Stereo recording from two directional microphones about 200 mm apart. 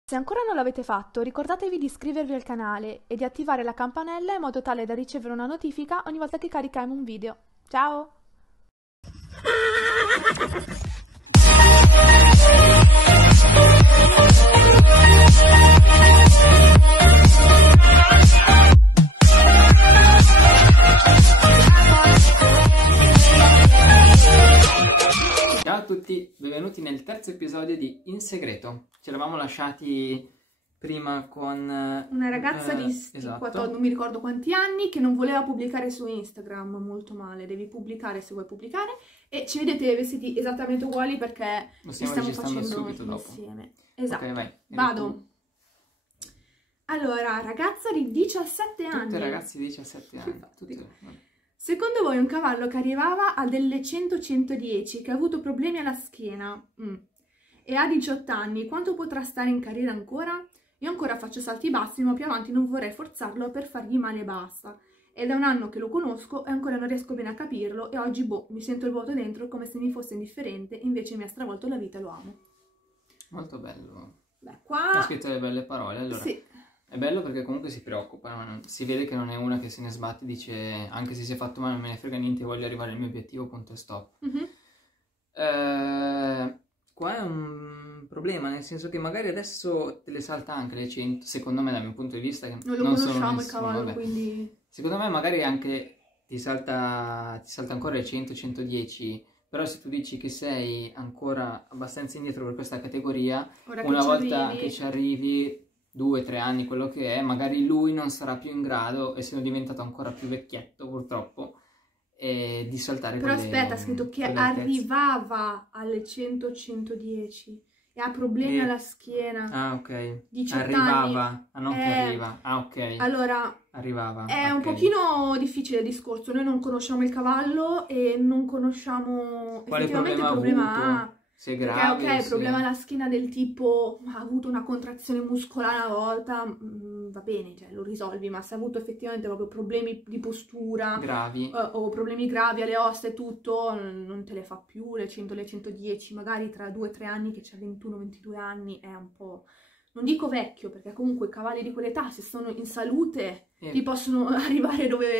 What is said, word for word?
Se ancora non l'avete fatto, ricordatevi di iscrivervi al canale e di attivare la campanella in modo tale da ricevere una notifica ogni volta che carichiamo un video. Ciao! Ciao a tutti, benvenuti nel terzo episodio di In Segreto. Ci eravamo lasciati prima con una ragazza eh, di esatto. non mi ricordo quanti anni che non voleva pubblicare su Instagram, molto male, devi pubblicare se vuoi pubblicare, e ci vedete vestiti esattamente uguali perché lo stiamo, stiamo facendo subito insieme. Dopo. Esatto, okay, vai. Vado. Allora, ragazza di diciassette anni. Tutte ragazze di diciassette anni. Tutte. Secondo voi un cavallo che arrivava a delle cento centodieci, che ha avuto problemi alla schiena mm, e ha diciotto anni, quanto potrà stare in carriera ancora? Io ancora faccio salti bassi, ma più avanti non vorrei forzarlo per fargli male e basta. Ed è un anno che lo conosco e ancora non riesco bene a capirlo, e oggi, boh, mi sento il vuoto dentro come se mi fosse indifferente, invece mi ha stravolto la vita e lo amo. Molto bello. Beh, qua... ha scritto le belle parole, allora. Sì. È bello perché comunque si preoccupa, non, si vede che non è una che se ne sbatte e dice anche se si è fatto male non me ne frega niente, voglio arrivare al mio obiettivo, punto e stop. Mm-hmm. eh, qua è un problema, nel senso che magari adesso te le salta anche le cento, secondo me dal mio punto di vista, che non lo non conosciamo sono nessuno, il cavallo, vabbè. Quindi... secondo me magari anche ti salta, ti salta ancora le cento centodieci, però se tu dici che sei ancora abbastanza indietro per questa categoria, ora una volta arrivi... che ci arrivi... due, tre anni, quello che è, magari lui non sarà più in grado, essendo diventato ancora più vecchietto purtroppo, eh, di saltare. Però quelle, aspetta, ha scritto che arrivava alle cento centodieci e ha problemi e... alla schiena. Ah, ok. diciotto arrivava, anni. Ah, non eh... che arriva. Ah, ok. Allora, arrivava. È okay. un pochino difficile il discorso, noi non conosciamo il cavallo e non conosciamo quale effettivamente il problema ha. Se è grave, ok, il problema alla schiena del tipo ha avuto una contrazione muscolare una volta, mh, va bene, cioè lo risolvi, ma se ha avuto effettivamente proprio problemi di postura gravi uh, o problemi gravi alle ossa e tutto, non te le fa più le cento, le centodieci, magari tra due tre anni, che c'ha ventuno ventidue anni, è un po'... non dico vecchio, perché comunque i cavalli di quell'età, se sono in salute, eh. ti possono arrivare dove...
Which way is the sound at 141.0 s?
15° left (ahead or behind).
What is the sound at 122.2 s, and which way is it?
Speech, 15° left (ahead or behind).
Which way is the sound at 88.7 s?
15° left (ahead or behind).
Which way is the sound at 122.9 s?
5° right (ahead or behind).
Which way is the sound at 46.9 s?
5° right (ahead or behind).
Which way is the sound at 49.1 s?
15° left (ahead or behind).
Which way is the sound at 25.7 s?
15° left (ahead or behind).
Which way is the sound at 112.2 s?
20° left (ahead or behind).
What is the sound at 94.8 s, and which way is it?
Speech, 15° left (ahead or behind).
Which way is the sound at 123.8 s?
10° left (ahead or behind).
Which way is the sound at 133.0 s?
5° right (ahead or behind).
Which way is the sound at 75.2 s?
15° left (ahead or behind).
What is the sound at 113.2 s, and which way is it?
A woman's voice, 5° right (ahead or behind).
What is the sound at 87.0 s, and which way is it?
Speech, 15° left (ahead or behind).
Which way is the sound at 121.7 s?
10° right (ahead or behind).